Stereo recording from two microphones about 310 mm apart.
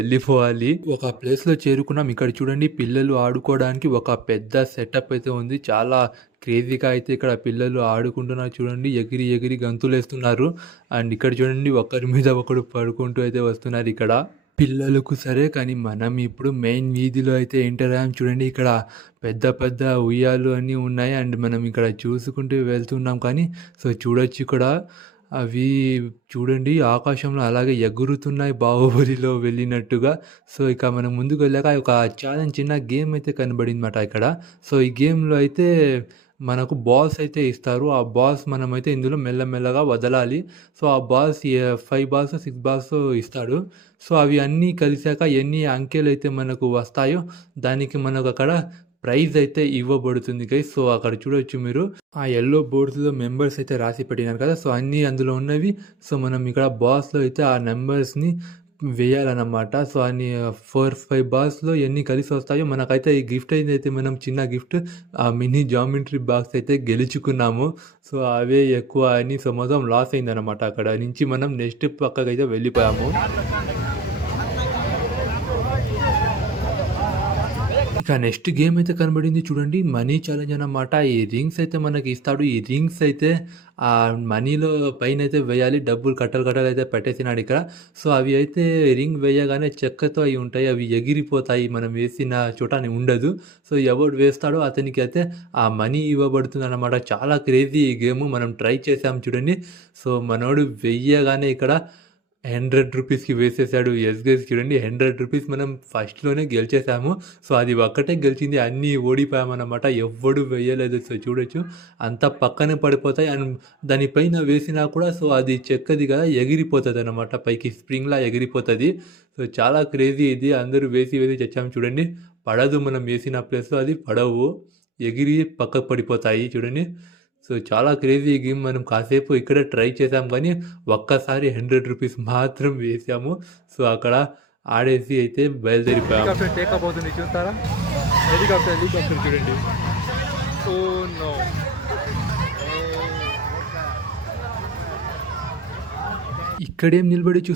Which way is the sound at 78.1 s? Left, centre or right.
Right.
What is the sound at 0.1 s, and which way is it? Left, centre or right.
Speech, right.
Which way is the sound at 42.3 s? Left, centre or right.
Right.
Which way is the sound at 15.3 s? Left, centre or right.
Right.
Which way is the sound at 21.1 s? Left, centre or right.
Right.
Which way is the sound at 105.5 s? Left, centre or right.
Right.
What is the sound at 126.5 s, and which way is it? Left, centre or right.
A man's voice, right.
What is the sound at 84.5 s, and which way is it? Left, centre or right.
A man's voice, right.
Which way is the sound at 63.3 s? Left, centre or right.
Right.